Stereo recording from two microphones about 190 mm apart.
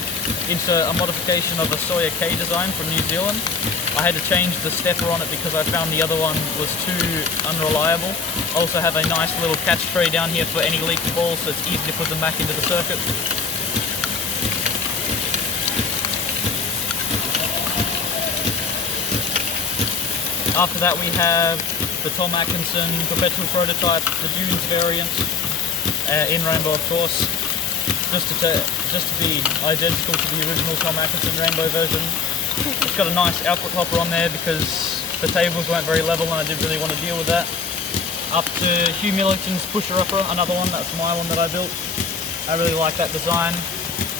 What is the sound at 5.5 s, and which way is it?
Speech, 10° left (ahead or behind).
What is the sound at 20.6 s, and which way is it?
Speech, 15° left (ahead or behind).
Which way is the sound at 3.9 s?
10° left (ahead or behind).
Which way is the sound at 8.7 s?
15° left (ahead or behind).